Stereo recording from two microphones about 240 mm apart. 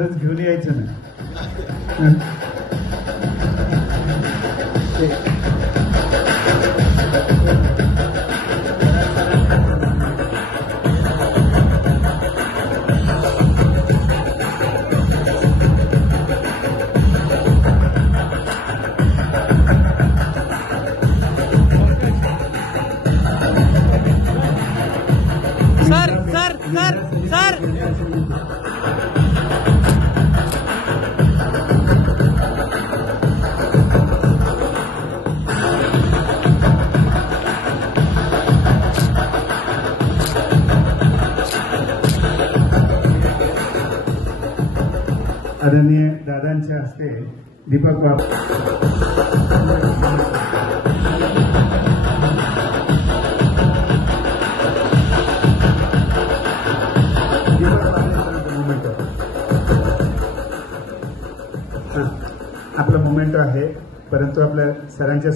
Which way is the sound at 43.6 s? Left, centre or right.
Right.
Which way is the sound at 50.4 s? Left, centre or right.
Centre.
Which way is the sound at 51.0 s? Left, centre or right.
Right.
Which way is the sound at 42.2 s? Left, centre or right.
Right.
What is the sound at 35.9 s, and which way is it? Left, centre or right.
Music, right.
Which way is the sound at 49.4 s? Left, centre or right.
Right.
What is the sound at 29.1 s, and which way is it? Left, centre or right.
Music, right.